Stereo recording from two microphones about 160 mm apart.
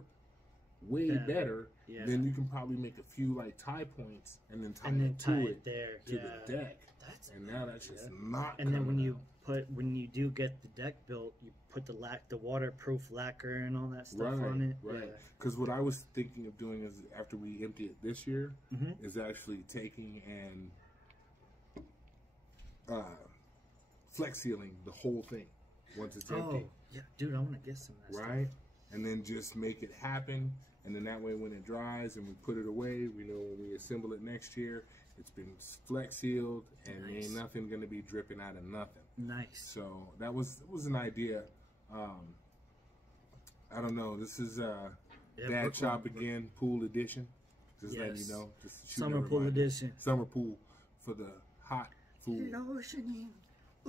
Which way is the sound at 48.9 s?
25° right (ahead or behind).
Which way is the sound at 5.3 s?
25° right (ahead or behind).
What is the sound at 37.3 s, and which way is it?
Speech, 10° left (ahead or behind).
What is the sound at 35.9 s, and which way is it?
Speech, 10° left (ahead or behind).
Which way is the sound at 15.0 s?
15° left (ahead or behind).